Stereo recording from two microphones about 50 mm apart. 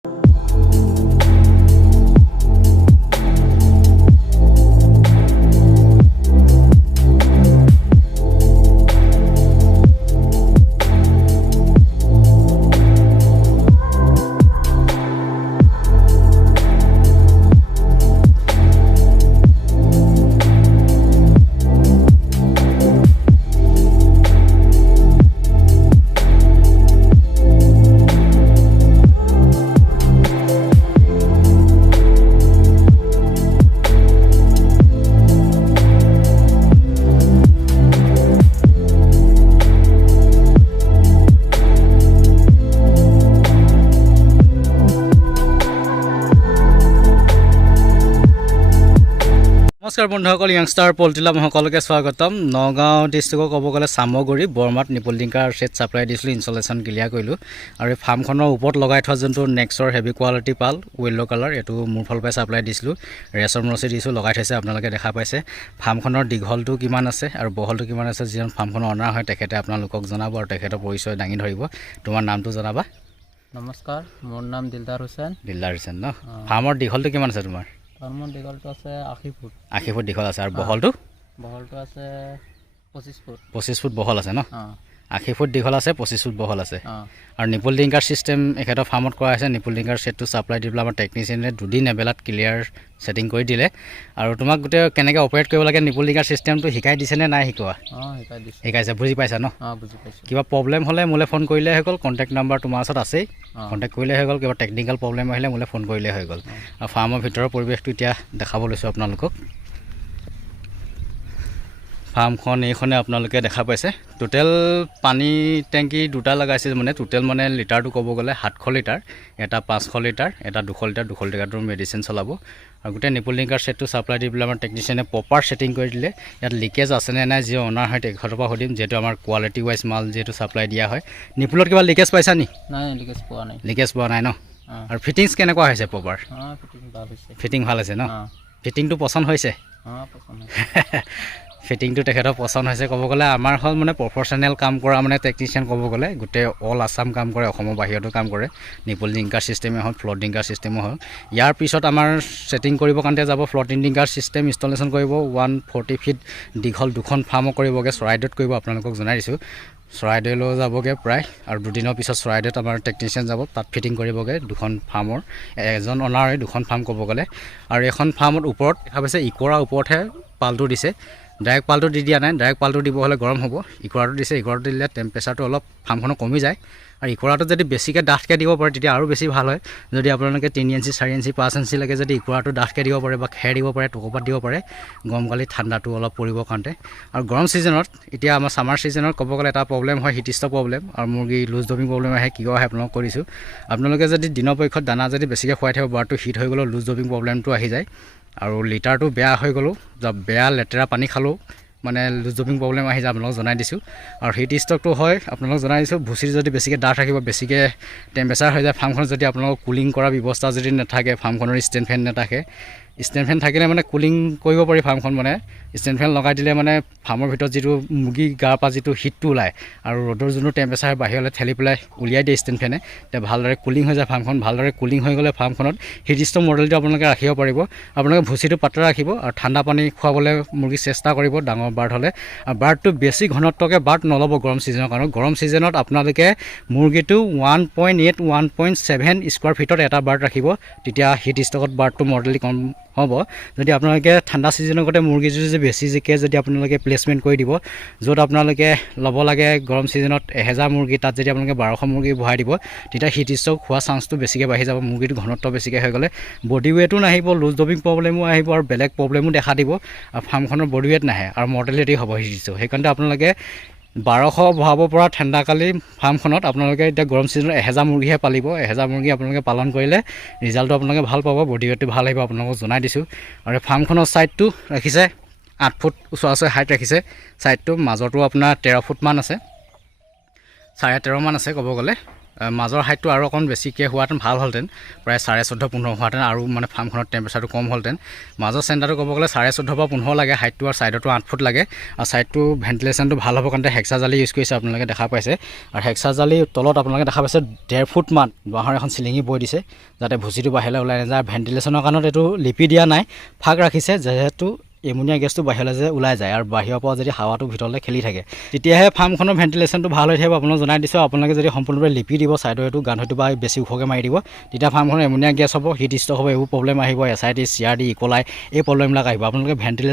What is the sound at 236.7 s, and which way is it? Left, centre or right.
Speech, centre.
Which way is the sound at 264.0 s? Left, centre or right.
Centre.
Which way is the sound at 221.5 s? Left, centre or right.
Centre.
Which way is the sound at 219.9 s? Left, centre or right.
Centre.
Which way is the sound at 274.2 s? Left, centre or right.
Centre.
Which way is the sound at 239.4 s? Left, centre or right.
Centre.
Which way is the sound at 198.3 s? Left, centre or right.
Centre.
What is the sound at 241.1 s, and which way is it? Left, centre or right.
Speech, centre.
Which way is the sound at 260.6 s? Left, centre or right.
Centre.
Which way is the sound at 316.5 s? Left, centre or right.
Left.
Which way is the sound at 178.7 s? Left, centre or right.
Centre.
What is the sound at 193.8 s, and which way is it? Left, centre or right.
Speech, centre.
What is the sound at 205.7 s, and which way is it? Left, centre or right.
Speech, centre.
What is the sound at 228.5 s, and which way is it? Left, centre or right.
Speech, centre.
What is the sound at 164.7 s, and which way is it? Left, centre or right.
Speech, left.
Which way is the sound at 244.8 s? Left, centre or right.
Centre.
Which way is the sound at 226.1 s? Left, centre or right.
Centre.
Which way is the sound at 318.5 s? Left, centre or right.
Centre.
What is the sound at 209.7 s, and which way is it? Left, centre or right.
Speech, centre.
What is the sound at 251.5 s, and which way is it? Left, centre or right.
Speech, centre.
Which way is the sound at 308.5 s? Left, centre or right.
Centre.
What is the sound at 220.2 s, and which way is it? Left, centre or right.
Speech, left.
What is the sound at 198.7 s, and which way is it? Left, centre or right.
Speech, centre.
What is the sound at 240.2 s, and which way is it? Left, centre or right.
Speech, left.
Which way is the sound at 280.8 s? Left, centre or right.
Centre.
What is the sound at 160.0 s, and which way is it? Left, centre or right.
Speech, centre.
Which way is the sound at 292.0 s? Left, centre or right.
Centre.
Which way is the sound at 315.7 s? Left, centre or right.
Left.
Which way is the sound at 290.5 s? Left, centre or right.
Left.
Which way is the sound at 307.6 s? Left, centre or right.
Centre.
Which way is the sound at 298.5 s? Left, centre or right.
Centre.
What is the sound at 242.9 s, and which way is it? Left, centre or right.
Speech, left.